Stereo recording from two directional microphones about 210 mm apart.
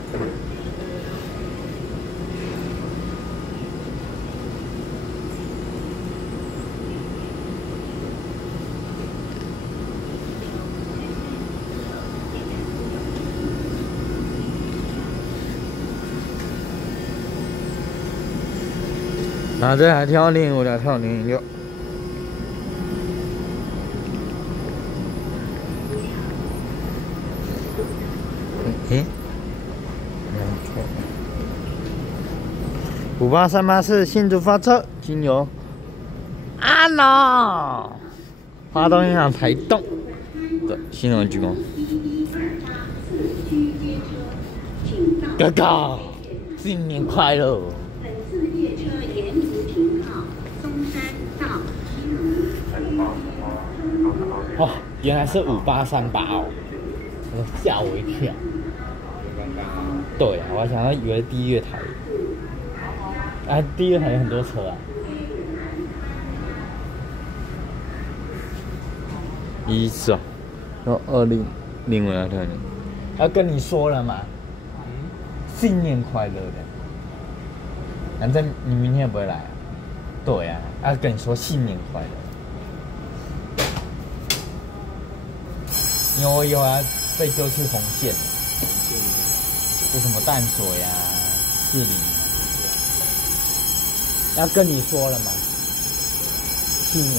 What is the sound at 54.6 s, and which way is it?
Speech, 35° right (ahead or behind).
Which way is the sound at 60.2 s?
35° right (ahead or behind).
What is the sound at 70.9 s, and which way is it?
A man's voice, 15° right (ahead or behind).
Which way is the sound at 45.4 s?
25° left (ahead or behind).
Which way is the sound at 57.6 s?
35° right (ahead or behind).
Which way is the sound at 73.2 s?
20° left (ahead or behind).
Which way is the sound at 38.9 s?
10° left (ahead or behind).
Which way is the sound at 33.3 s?
10° left (ahead or behind).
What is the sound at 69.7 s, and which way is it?
Speech, 15° left (ahead or behind).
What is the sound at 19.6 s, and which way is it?
Speech, 15° left (ahead or behind).